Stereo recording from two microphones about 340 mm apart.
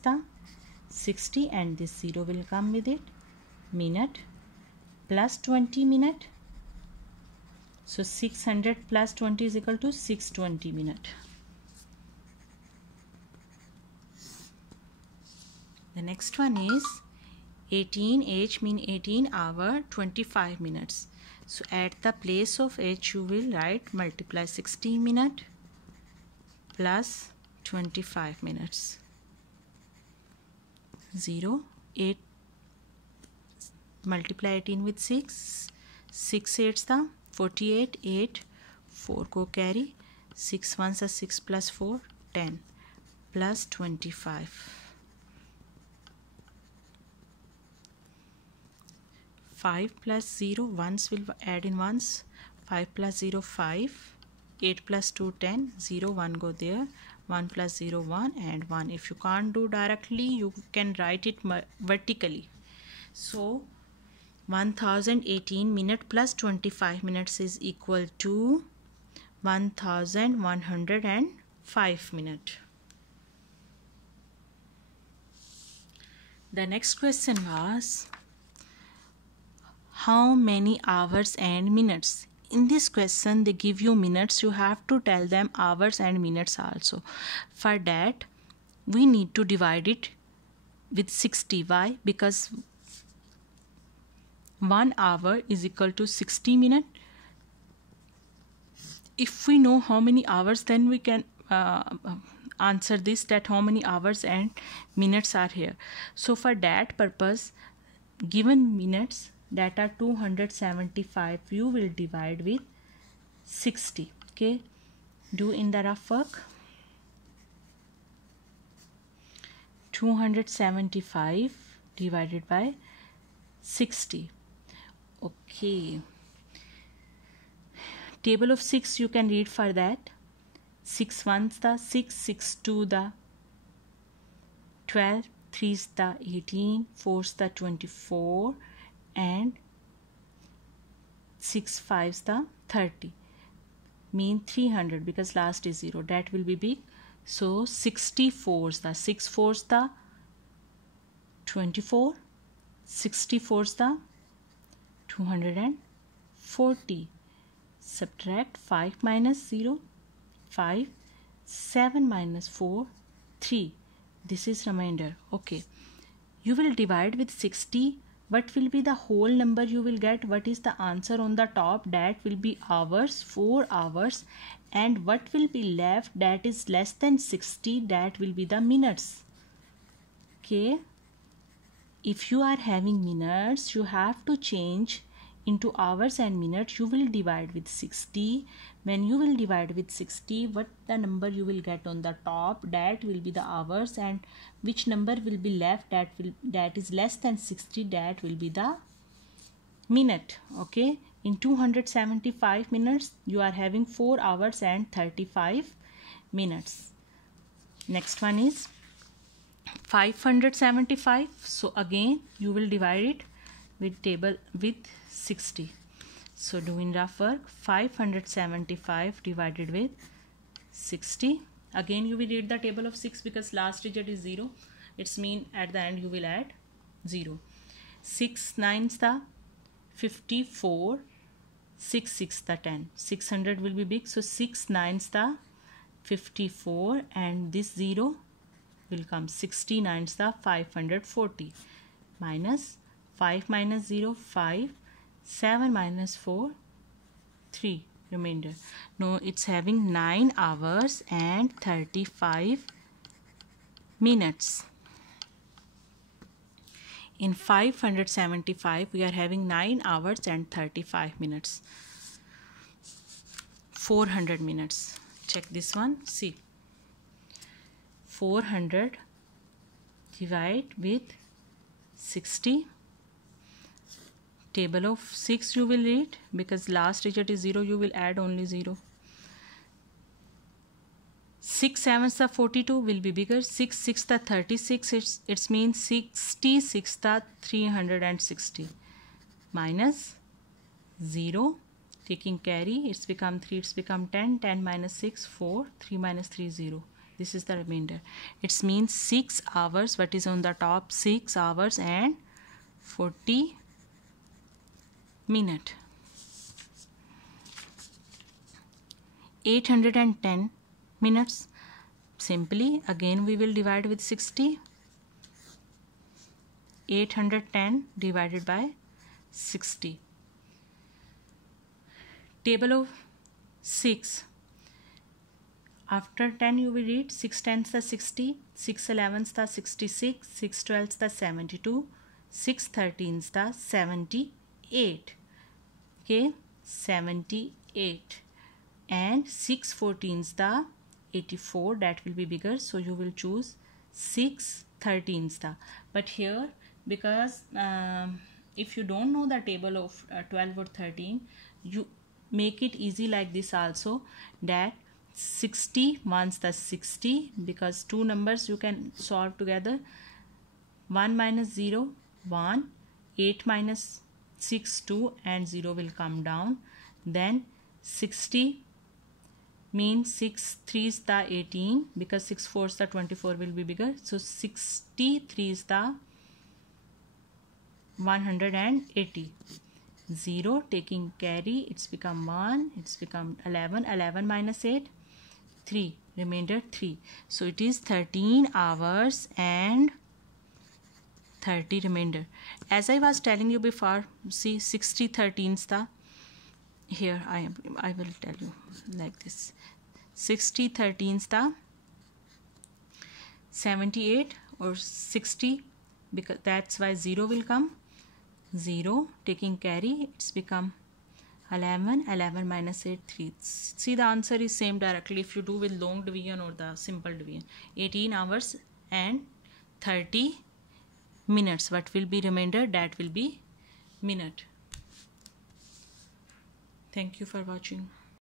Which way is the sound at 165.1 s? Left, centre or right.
Right.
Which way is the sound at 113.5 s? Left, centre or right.
Right.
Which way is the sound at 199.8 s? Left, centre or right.
Centre.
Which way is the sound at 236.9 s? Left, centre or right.
Right.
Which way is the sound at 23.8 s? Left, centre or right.
Right.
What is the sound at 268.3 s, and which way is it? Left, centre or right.
Speech, right.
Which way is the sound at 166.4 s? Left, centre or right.
Right.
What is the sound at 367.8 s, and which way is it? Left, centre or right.
Speech, right.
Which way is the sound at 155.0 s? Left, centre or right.
Centre.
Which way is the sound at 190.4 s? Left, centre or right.
Centre.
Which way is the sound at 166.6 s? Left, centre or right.
Right.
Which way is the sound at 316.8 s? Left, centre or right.
Right.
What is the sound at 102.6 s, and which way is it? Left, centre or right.
Speech, right.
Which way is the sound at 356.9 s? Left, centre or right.
Right.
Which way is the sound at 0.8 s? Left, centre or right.
Centre.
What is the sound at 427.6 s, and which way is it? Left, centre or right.
Speech, right.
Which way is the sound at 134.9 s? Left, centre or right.
Right.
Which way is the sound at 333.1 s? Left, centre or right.
Right.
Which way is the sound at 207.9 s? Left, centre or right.
Centre.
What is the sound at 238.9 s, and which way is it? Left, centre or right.
A woman's voice, right.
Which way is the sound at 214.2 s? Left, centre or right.
Right.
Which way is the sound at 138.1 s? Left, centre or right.
Right.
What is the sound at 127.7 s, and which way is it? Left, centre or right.
A woman's voice, right.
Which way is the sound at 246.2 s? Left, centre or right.
Right.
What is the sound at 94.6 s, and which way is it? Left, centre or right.
Speech, right.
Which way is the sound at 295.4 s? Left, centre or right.
Right.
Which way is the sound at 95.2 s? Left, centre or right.
Right.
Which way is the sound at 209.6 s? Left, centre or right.
Right.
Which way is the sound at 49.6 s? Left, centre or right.
Right.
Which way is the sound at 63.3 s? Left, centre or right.
Right.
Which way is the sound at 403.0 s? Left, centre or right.
Right.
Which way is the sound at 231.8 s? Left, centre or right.
Right.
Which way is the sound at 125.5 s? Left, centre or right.
Right.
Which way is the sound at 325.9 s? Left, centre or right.
Right.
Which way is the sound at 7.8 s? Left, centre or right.
Centre.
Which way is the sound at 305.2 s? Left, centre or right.
Right.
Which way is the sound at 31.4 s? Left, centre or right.
Right.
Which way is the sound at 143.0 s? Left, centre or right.
Centre.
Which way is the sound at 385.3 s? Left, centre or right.
Right.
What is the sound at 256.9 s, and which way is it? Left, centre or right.
A woman's voice, right.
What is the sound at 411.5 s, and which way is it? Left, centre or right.
Speech, right.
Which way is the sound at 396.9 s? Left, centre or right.
Right.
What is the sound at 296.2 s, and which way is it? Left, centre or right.
Speech, right.